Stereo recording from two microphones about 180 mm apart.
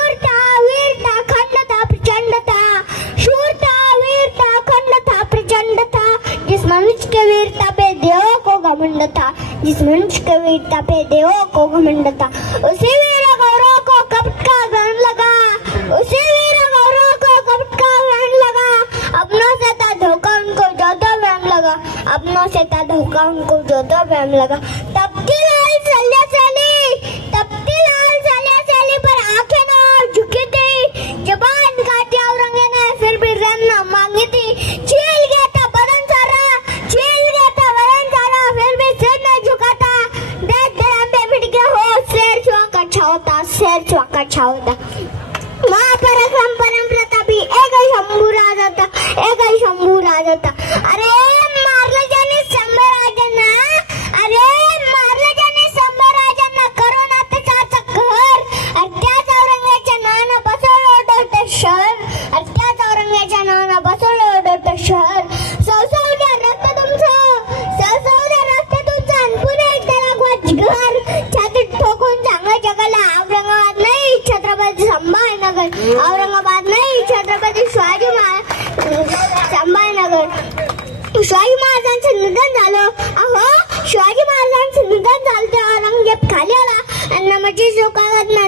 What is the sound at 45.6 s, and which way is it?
Speech, 35° left (ahead or behind).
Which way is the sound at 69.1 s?
40° right (ahead or behind).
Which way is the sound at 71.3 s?
35° right (ahead or behind).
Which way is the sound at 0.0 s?
40° right (ahead or behind).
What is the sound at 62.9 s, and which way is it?
Child singing, 50° right (ahead or behind).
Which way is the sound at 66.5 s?
40° right (ahead or behind).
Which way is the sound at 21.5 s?
55° right (ahead or behind).